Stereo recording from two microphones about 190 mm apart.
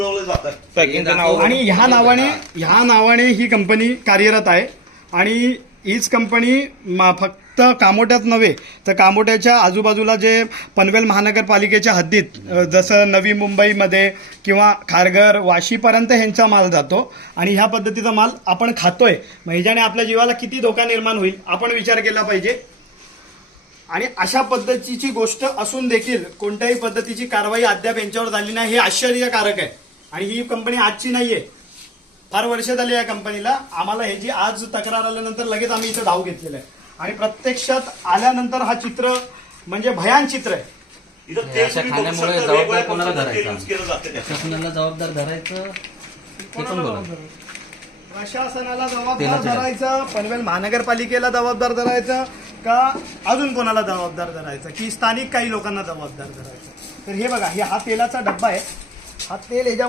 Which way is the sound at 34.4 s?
25° right (ahead or behind).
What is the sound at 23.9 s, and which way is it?
Speech, 5° right (ahead or behind).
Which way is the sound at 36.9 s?
5° right (ahead or behind).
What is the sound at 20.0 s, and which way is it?
A man's voice, 45° right (ahead or behind).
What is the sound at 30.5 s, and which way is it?
Speech, 15° right (ahead or behind).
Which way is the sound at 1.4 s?
40° right (ahead or behind).